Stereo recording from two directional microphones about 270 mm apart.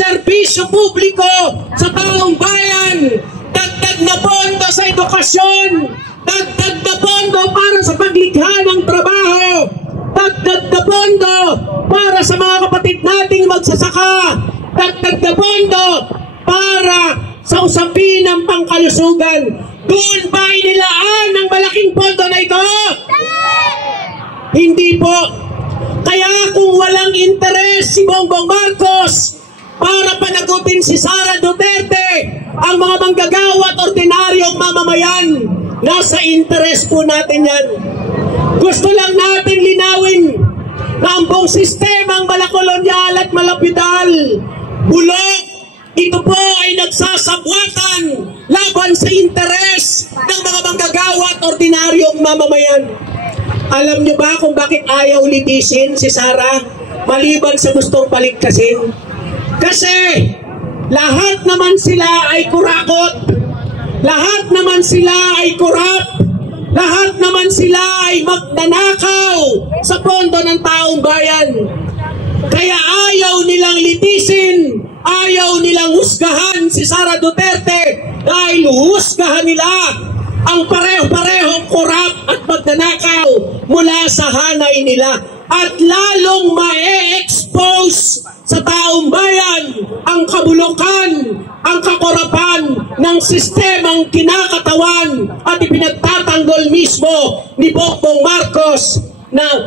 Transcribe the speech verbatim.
serbisyo publiko sa taong bayan, dagdag na pondo sa edukasyon, dagdag na pondo para sa paglikha ng trabaho, dagdag na pondo para sa mga kapatid nating magsasaka, dagdag na pondo para sa usapin ng pangkalusugan. Doon ba inilaan ng malaking pondo na ito? Hindi po. Kaya kung walang interes si Bongbong Marcos para panagutin si Sara Duterte, ang mga manggagawa at ordinaryong mamamayan, nasa interes po natin yan. Gusto lang natin linawin na ang buong sistemang malakolonyal at malapidal, bulok, ito po ay nagsasabwatan laban sa interes ng mga manggagawa at ordinaryong mamamayan. Alam nyo ba kung bakit ayaw litisin si Sara maliban sa gustong paligtasin? Kasi lahat naman sila ay kurakot, lahat naman sila ay kurap, lahat naman sila ay magnanakaw sa pondo ng taong bayan. Kaya ayaw nilang litisin, ayaw nilang husgahan si Sara Duterte dahil husgahan nila ang pareho-parehong kurap at magnanakaw mula sa hanay nila, at lalong ma-e-expose sa taong bayan ang kabulukan, ang kakurapan ng sistemang kinakatawan at ipinagtatanggol mismo ni Bongbong Marcos na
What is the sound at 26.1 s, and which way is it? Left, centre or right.
A man's voice, right.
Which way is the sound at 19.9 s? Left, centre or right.
Right.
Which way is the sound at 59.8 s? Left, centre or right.
Right.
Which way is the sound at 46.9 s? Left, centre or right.
Right.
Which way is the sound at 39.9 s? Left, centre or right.
Right.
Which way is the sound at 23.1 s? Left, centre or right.
Left.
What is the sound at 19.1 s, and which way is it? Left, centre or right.
A man's voice, right.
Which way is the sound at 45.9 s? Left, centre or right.
Right.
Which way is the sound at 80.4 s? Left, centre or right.
Right.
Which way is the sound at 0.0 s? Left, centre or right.
Right.